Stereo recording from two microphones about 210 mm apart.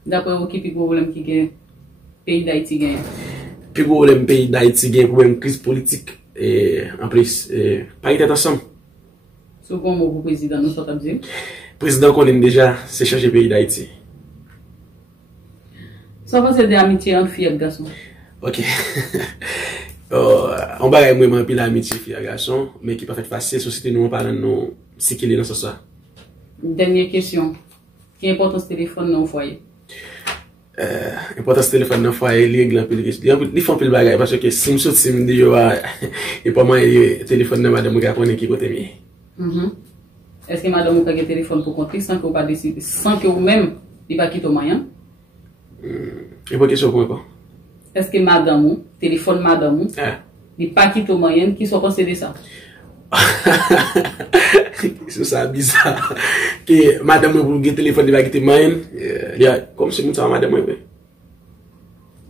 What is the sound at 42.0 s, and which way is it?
Speech, 45° left (ahead or behind).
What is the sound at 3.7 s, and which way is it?
Speech, centre (ahead or behind).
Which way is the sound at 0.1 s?
50° left (ahead or behind).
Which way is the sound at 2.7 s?
45° left (ahead or behind).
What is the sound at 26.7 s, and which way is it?
Speech, 50° left (ahead or behind).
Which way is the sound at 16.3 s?
50° left (ahead or behind).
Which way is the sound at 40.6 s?
45° left (ahead or behind).